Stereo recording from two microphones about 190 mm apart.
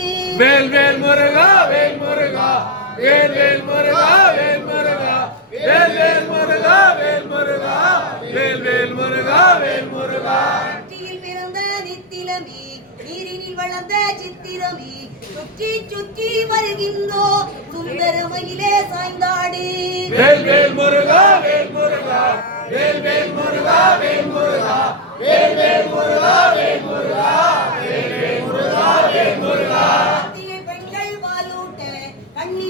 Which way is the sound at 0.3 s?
60° left (ahead or behind).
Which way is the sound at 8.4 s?
70° left (ahead or behind).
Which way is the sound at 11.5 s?
50° right (ahead or behind).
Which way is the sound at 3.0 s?
55° left (ahead or behind).